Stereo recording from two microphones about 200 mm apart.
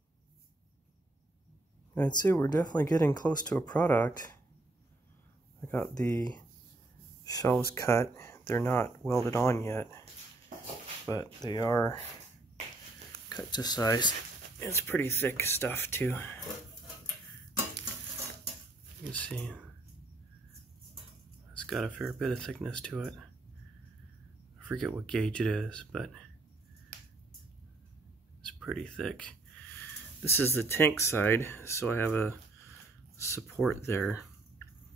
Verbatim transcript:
I'd say we're definitely getting close to a product. I got the shelves cut. They're not welded on yet, but they are cut to size. It's pretty thick stuff too. You can see it's got a fair bit of thickness to it. I forget what gauge it is, but it's pretty thick. This is the tank side, so I have a support there.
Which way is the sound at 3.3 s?
5° left (ahead or behind).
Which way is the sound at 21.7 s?
Centre (ahead or behind).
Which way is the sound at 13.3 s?
20° left (ahead or behind).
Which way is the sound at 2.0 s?
15° left (ahead or behind).